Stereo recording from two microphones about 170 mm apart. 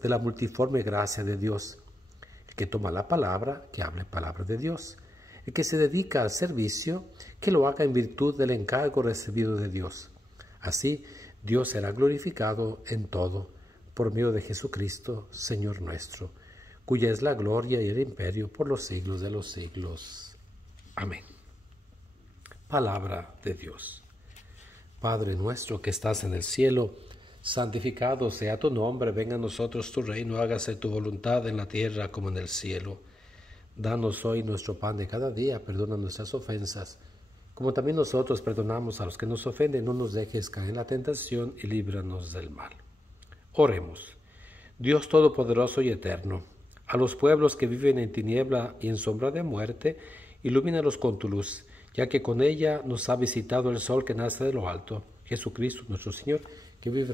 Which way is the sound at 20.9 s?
10° right (ahead or behind).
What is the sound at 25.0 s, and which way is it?
Speech, 20° right (ahead or behind).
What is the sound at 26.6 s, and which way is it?
Speech, 15° right (ahead or behind).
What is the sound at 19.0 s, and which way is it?
Speech, 25° right (ahead or behind).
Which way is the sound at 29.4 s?
Centre (ahead or behind).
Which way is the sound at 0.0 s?
15° right (ahead or behind).